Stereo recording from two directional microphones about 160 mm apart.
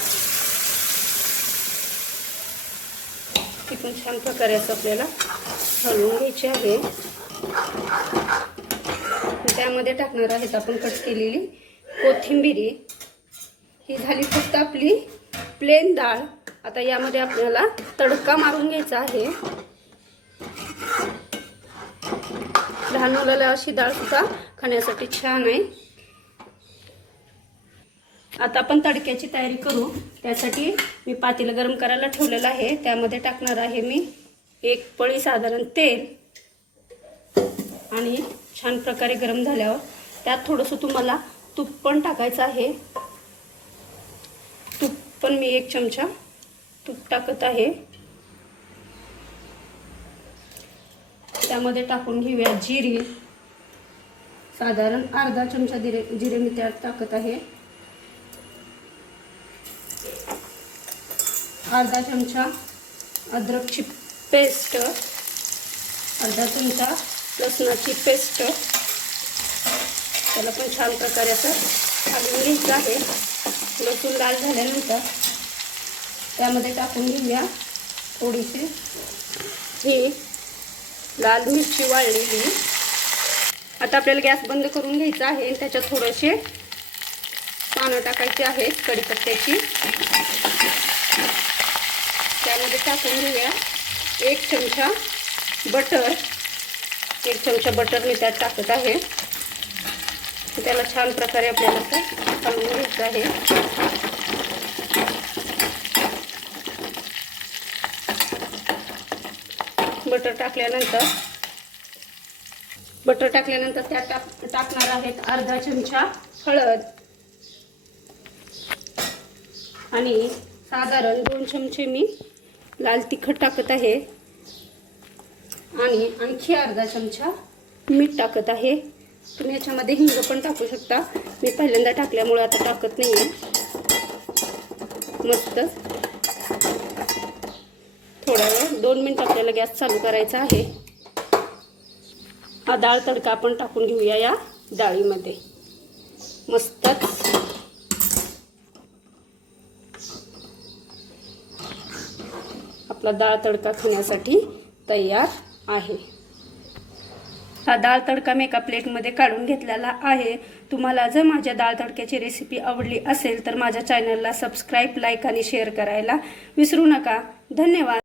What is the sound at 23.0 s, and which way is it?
A woman's voice, 25° right (ahead or behind).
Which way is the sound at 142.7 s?
35° right (ahead or behind).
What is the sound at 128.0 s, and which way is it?
Cutlery, 45° right (ahead or behind).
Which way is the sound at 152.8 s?
35° right (ahead or behind).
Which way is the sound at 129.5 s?
75° right (ahead or behind).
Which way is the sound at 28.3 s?
35° right (ahead or behind).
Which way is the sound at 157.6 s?
5° right (ahead or behind).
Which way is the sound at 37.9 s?
50° right (ahead or behind).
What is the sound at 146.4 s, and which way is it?
Speech, 40° right (ahead or behind).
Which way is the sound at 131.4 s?
50° right (ahead or behind).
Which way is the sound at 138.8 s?
45° right (ahead or behind).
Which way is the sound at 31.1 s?
50° right (ahead or behind).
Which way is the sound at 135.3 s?
50° right (ahead or behind).